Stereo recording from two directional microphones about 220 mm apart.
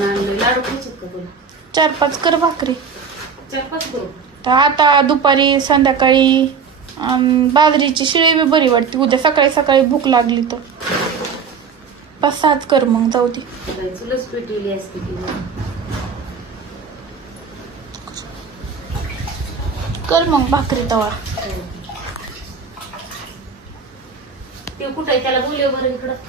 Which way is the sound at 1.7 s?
20° right (ahead or behind).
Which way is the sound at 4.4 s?
20° right (ahead or behind).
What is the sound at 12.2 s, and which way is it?
A woman's voice, 20° right (ahead or behind).